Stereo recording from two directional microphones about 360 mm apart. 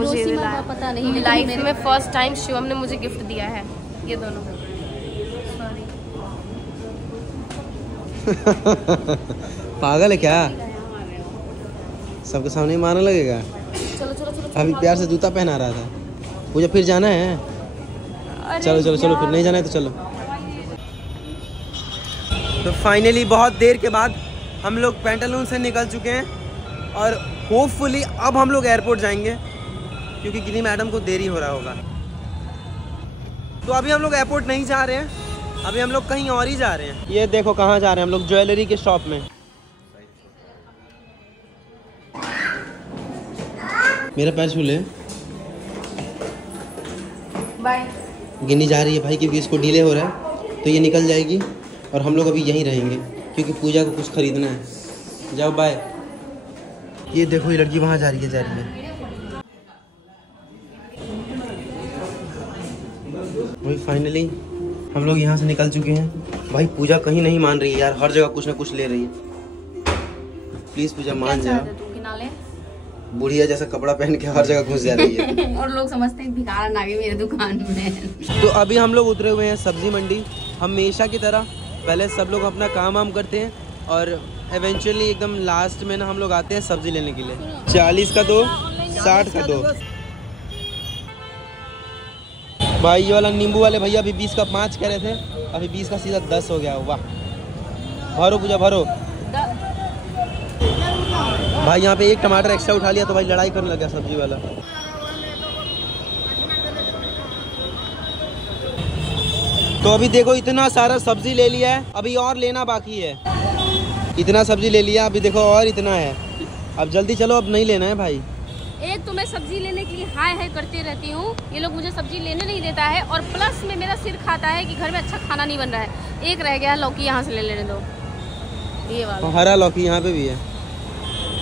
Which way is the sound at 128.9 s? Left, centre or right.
Centre.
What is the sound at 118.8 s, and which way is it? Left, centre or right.
A woman's voice, centre.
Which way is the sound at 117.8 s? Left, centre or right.
Centre.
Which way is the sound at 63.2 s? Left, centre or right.
Centre.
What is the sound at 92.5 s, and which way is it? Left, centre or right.
Speech, centre.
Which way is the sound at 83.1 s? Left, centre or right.
Centre.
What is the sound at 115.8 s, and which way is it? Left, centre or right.
Speech, centre.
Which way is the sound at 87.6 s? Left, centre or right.
Centre.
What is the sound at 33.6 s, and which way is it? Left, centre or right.
Speech, centre.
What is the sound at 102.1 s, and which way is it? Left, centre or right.
A man's voice, centre.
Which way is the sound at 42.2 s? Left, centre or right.
Centre.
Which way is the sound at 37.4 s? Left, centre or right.
Centre.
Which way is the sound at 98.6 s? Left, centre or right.
Centre.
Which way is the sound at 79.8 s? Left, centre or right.
Centre.